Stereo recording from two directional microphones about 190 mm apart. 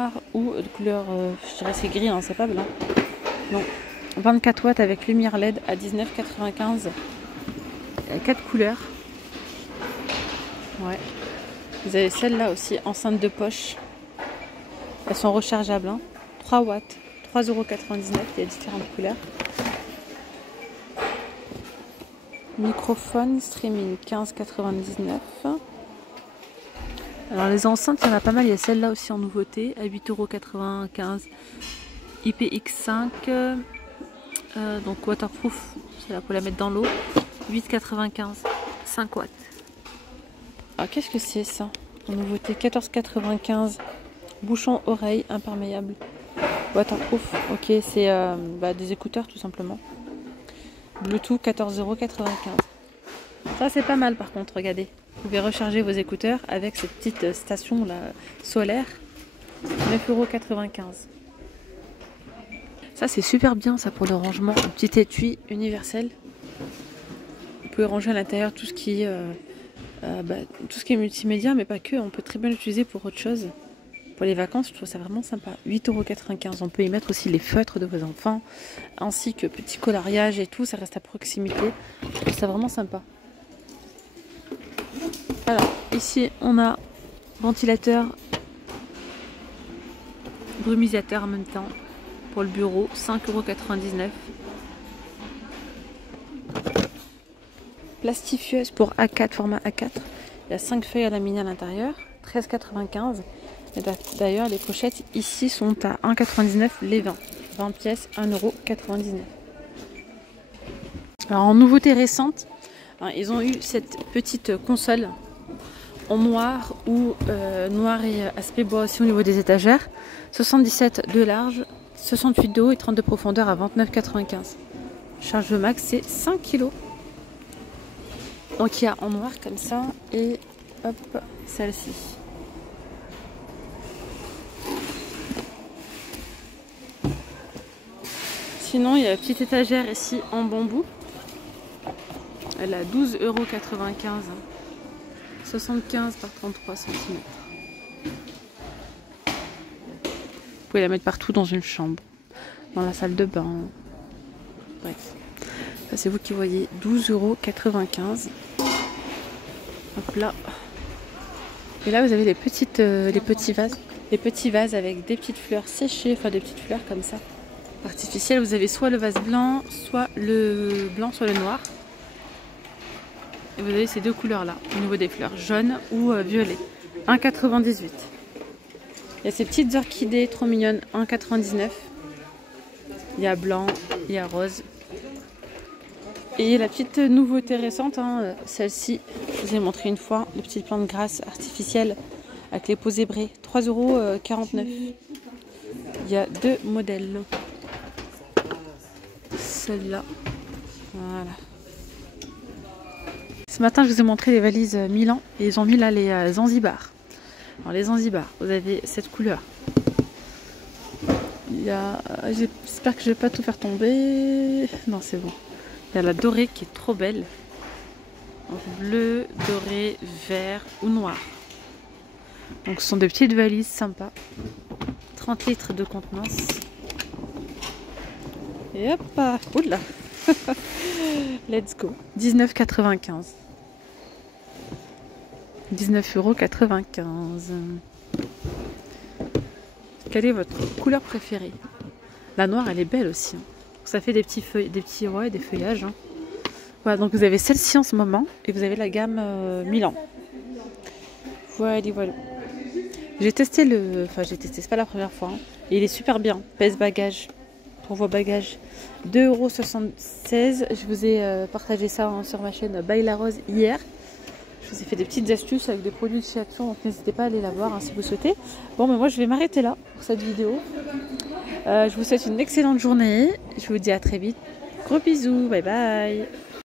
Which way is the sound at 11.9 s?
5° left (ahead or behind).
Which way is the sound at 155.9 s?
15° left (ahead or behind).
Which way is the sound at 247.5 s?
30° left (ahead or behind).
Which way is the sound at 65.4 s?
Centre (ahead or behind).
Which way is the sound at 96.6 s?
15° right (ahead or behind).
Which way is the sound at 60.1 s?
10° right (ahead or behind).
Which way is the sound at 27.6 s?
15° left (ahead or behind).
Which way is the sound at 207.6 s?
10° left (ahead or behind).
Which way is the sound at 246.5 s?
10° right (ahead or behind).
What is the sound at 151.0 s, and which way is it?
Speech, 20° left (ahead or behind).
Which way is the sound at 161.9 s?
10° left (ahead or behind).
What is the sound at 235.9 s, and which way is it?
A woman's voice, 20° left (ahead or behind).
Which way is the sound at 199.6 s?
Centre (ahead or behind).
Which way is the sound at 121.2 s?
40° left (ahead or behind).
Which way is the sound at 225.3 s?
5° left (ahead or behind).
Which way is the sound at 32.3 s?
5° left (ahead or behind).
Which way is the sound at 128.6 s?
5° left (ahead or behind).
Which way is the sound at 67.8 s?
Centre (ahead or behind).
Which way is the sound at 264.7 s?
Centre (ahead or behind).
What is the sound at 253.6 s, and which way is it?
Speech, 15° left (ahead or behind).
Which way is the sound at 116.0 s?
5° right (ahead or behind).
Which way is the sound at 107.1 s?
5° left (ahead or behind).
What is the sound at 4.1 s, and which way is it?
Speech, 15° left (ahead or behind).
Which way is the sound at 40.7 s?
Centre (ahead or behind).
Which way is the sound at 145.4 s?
15° left (ahead or behind).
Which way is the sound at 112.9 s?
Centre (ahead or behind).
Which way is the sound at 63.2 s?
15° left (ahead or behind).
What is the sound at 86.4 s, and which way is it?
Speech, 15° left (ahead or behind).